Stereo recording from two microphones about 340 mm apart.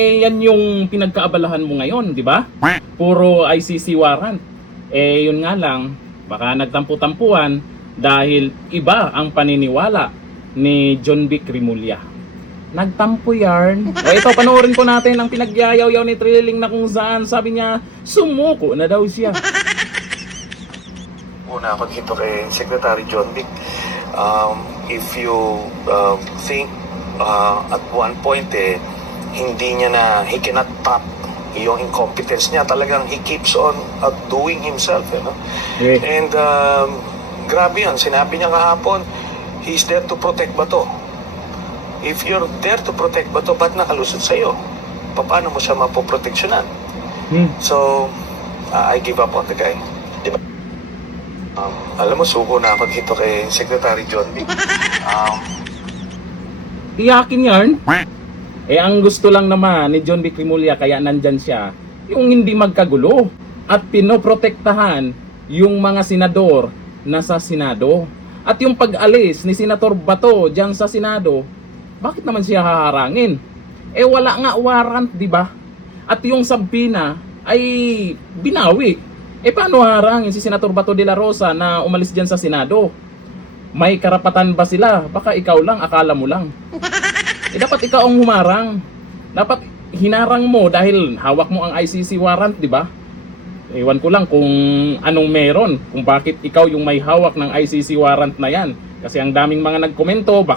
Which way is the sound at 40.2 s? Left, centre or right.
Centre.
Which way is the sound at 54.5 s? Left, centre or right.
Centre.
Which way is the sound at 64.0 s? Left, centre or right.
Centre.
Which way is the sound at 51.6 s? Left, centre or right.
Centre.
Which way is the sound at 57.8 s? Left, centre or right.
Centre.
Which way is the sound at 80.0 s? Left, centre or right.
Centre.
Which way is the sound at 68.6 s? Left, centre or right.
Centre.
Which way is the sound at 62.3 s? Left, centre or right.
Right.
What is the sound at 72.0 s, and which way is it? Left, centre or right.
Speech, centre.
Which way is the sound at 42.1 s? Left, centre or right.
Centre.